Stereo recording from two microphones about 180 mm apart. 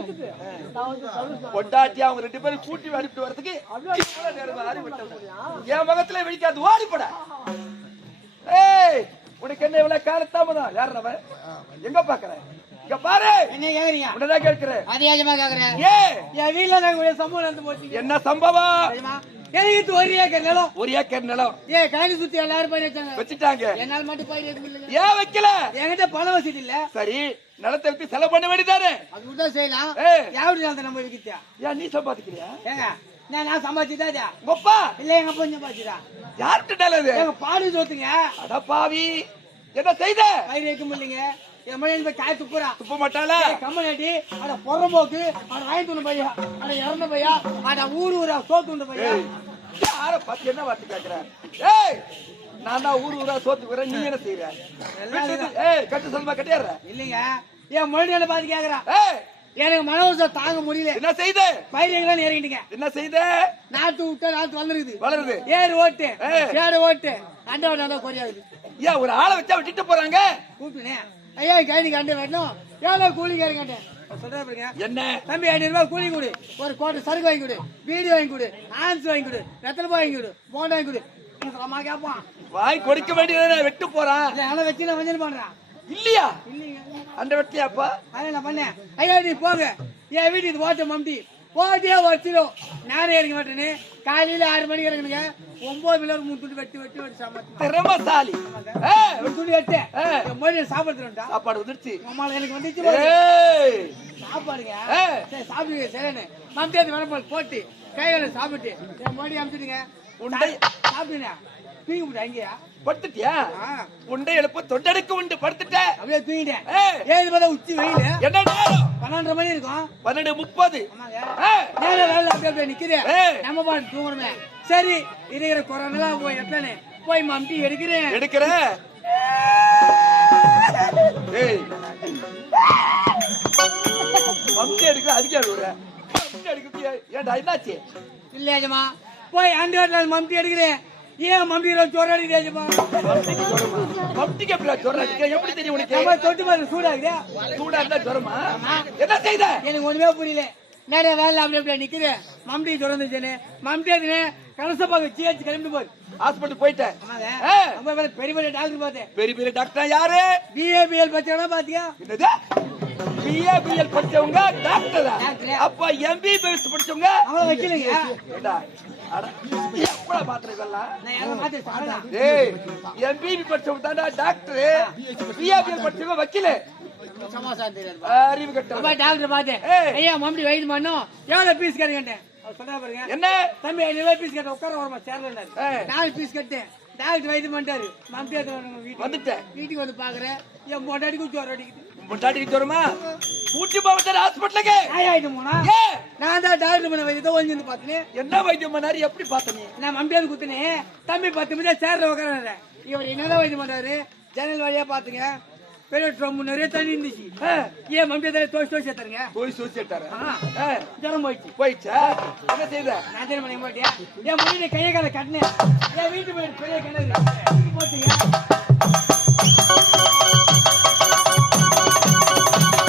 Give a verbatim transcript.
பொண்டாட்டி அவங்க ரெண்டு பேரும் கூட்டி அனுப்பிட்டு வரதுக்கு என் முகத்துல வெடிக்காது ஓடி போட. ஏய் உனக்கு என்ன இவ்வளவு காலத்தாமதான்? யார் நம்ம எங்க பாக்குற? இங்க பாரு, என்ன கேக்குறீங்க? உடனே கேட்கிறேன். அதிகமா கேக்குறேன். ஏ என் வீட்டுல நாங்க சம்பவம் நடந்து போச்சு. என்ன சம்பவம்? எனக்கு ஒரு ஏக்கர் நிலம். ஒரு ஏக்கர் நிலம் ஏ காணி சுத்தி எல்லாரும் பயிர் வச்சாங்க. வச்சுட்டாங்க. என்னால மட்டும் பயிர் வைக்க முடியல. ஏன் வைக்கல? என்கிட்ட பணம் வசதி இல்ல. சரி நிலத்தை விட்டு செலவு பண்ண வேண்டியதானே? அதுதான் செய்யலாம். யாரு நிலத்தை நம்ம விக்கிட்டியா? ஏன் நீ சம்பாதிக்கிறியா? ஏங்க நான் நான் சம்பாதிச்சுதா? அப்பா இல்ல எங்க அப்பா சம்பாதிச்சுதா? யார்கிட்ட நிலம்? எங்க பாடு சொத்துங்க. அட பாவி, என்ன செய்த? பயிர் வைக்க முடியலங்க. என் மனைவி காய் துப்புறா. துப்ப மாட்டாளா? கம்மனாட்டி அட பொறம்போக்கு அட வாய்த்துண்டு பையா அட இறந்த பையா அட ஊரு ஊரா சோத்துண்டு பையா. யார பத்தி என்ன வார்த்தை கேக்குற? ஏய் நான் தான் ஊரு ஊரா சோத்துக்குறேன், நீ என்ன செய்யற? ஏய் கட்டு சொல்மா கட்டிடுற இல்லைங்க. என் மொழியில பாத்து கேக்குறா. ஏய் எனக்கு மனோசம் தாங்க முடியல. என்ன செய்த? பயிர் எங்களாம் ஏறிட்டீங்க. என்ன செய்த? நாத்து விட்டா நாத்து வளருது வளருது. ஏறு ஓட்டு ஏறு ஓட்டு அண்டை விட்டா குறையாது. ஏன் ஒரு ஆளை வச்சா விட்டுட்டு போறாங்க? கூப்பிட்டேன். ஐயா கைதிக்கு அண்டை வேணும். ஏழை கூலி கேட்க கேட்டேன். சொல்றேன் என்ன தம்பி ஐநூறு ரூபாய் கூலி கொடு, ஒரு கோட்டை சருக்கு வாங்கி கொடு, வீடியோ வாங்கி கொடு, ஆன்ஸ் வாங்கி கொடு, ரத்தன பாய் வாங்கி கொடு, போண்டா வாங்கி கொடு. கேப்பான் வாய் கொடுக்க வேண்டியது வெட்டு போறான். அதை வச்சு நான் வஞ்சனை பண்றான் இல்லையா? இல்லைங்க அந்த வெட்டியாப்பா. அதை நான் பண்ணேன். ஐயா நீ போங்க என் வீட்டுக்கு ஓட்ட மம்டி போட்டியா வச்சிடும். நேரம் இறங்க மாட்டேன்னு காலையில ஆறு மணிக்கு இறங்குங்க. ஒன்பது மணி நேரம் மூணு துண்டு வெட்டி வெட்டி வெட்டி சாப்பிட்டு திறமசாலி ஒரு துணி வெட்டு மொழி சாப்பிடுறா. சாப்பாடு வந்துருச்சு அம்மால எனக்கு வந்துச்சு சாப்பாடுங்க. சரி சாப்பிடுங்க சரின்னு மம்டியாவது வரப்போது போட்டு கையில சாப்பிட்டு என் மொழி அனுப்பிச்சுடுங்க. உண்டை சாப்பிடுங்க தூங்கி விட்டு அங்கேயா படுத்துட்டியா? உண்டை எழுப்ப தொண்டடுக்கு உண்டு படுத்துட்டேன். அப்படியே தூங்கிட்டேன். ஏழு மணி உச்சி வெயில என்ன நேரம்? பன்னெண்டரை மணி இருக்கும். பன்னெண்டு முப்பது அப்படியே நிக்கிறேன். நம்ம பாட்டு தூங்குறோமே. சரி இருக்கிற கொரோனா போய் எத்தனை போய் மம்டி எடுக்கிறேன் எடுக்கிறேன். மம்டி எடுக்கிற அதுக்கே எடுக்க ஏன்டா என்னாச்சு? இல்லையாஜமா போய் ஆண்டு மம்டி எடுக்கிறேன். ஏன் மம்பியில சோறாடி மம்டிக்கு எப்படி தெரியும் உனக்கு? தொட்டு மாதிரி சூடாகுதா? சூடா இருந்தா ஜுரமா? என்ன செய்த? எனக்கு ஒண்ணுமே புரியல. நிறைய வேலை அப்படி அப்படி நிக்கிறேன். மம்டி ஜுரம் இருந்துச்சு. மம்டி கலசப்பாக சீச்சு கிளம்பி போய் ஹாஸ்பிட்டல் போயிட்டேன். பெரிய பெரிய டாக்டர் பார்த்தேன். பெரிய பெரிய டாக்டர் யாரு? பிஏபிஎல் பச்சவனா பாத்தியா? பிஏபிஎல் படிச்சவங்க டாக்டரா? அப்ப எம்பிபிஎஸ் படிச்சவங்க அவங்க வைக்கலங்க. எப்படா பாத்துறீங்களா? எம்பிபி படிச்சவங்க தாண்டா டாக்டர். பிஏபிஎல் படிச்சவங்க வைக்கல. அறிவு கட்ட டாக்டர் பார்த்தேன். ஐயா மம்டி வயது பண்ணும் எவ்வளவு பீஸ் கேட்டேன். சொல்றா பாருங்க என்ன தம்பி ஐநூறு பீஸ் கேட்ட உட்கார வரமா சேர்ல நாலு பீஸ் கட்டேன். டாக்டர் வைத்தியம் பண்ணிட்டாரு. மம்டி வந்துட்டேன். வீட்டுக்கு வந்து பாக்குறேன் என் பொண்டாட்டிக்கு ஜோரம் அடிக்குது. பொண்டாட்டிக்கு ஜோரமா? கூட்டி போவதாரு ஹாஸ்பிடலுக்கு. ஆயிடும் போனா நான் தான் டாக்டர் பண்ண வைத்தியத்தை ஒளிஞ்சு பார்த்தேன். என்ன வைத்தியம் பண்ணாரு? எப்படி பார்த்தனே? நான் மம்பியாவது குத்துனேன். தம்பி பத்து நிமிஷம் சேர்ல உட்கார. இவர் என்னதான் வைத்தியம் பண்றாரு? ஜன்னல் வழியா பாத்துங்க. பெரிய ட்ரம் நிறைய தண்ணி இருந்துச்சு. ஏன் மம்பியா தோசி தோசி ஏத்தாருங்க. தோசி தோசி ஏத்தாரு. ஜரம் போயிடுச்சு. போயிடுச்சா? என்ன செய்த? நான் தெரியும் பண்ண மாட்டியா? என் முடிய கையை கால கட்டினேன். என் வீட்டு போய் பெரிய கிணறு போட்டீங்க.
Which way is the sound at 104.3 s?
20° left (ahead or behind).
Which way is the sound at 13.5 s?
20° left (ahead or behind).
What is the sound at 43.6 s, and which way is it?
A woman's voice, 15° left (ahead or behind).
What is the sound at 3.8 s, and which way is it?
A man's voice, 10° right (ahead or behind).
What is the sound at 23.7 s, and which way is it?
A woman's voice, 15° left (ahead or behind).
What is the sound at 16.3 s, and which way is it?
A man's voice, 15° left (ahead or behind).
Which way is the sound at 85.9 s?
Centre (ahead or behind).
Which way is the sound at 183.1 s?
Centre (ahead or behind).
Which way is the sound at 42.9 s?
Centre (ahead or behind).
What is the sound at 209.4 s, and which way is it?
Speech, centre (ahead or behind).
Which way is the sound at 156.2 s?
Centre (ahead or behind).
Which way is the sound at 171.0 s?
20° left (ahead or behind).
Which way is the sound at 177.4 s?
20° left (ahead or behind).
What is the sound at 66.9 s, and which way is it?
A man's voice, 10° left (ahead or behind).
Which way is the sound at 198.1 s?
Centre (ahead or behind).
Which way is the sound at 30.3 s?
20° left (ahead or behind).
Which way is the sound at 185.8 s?
15° left (ahead or behind).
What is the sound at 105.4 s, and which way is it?
A man's voice, 15° left (ahead or behind).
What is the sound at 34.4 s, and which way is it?
A man's voice, 5° left (ahead or behind).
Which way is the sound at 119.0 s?
10° left (ahead or behind).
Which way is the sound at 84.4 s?
20° left (ahead or behind).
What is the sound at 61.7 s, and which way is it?
A man's voice, 15° left (ahead or behind).